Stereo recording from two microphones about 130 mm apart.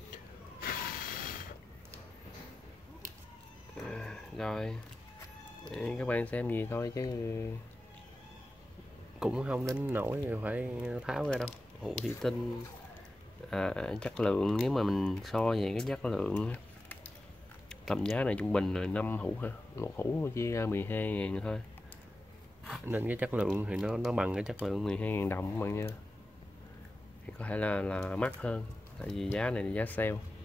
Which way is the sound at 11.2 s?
10° left (ahead or behind).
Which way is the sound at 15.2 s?
5° left (ahead or behind).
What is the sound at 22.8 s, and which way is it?
Speech, 15° right (ahead or behind).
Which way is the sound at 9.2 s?
5° right (ahead or behind).